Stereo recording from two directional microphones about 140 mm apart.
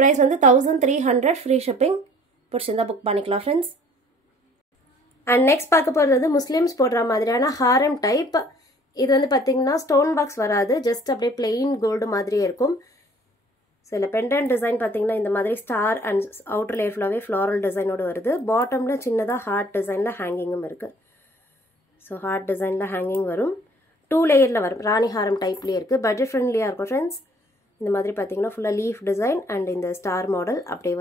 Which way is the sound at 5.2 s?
15° left (ahead or behind).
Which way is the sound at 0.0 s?
60° right (ahead or behind).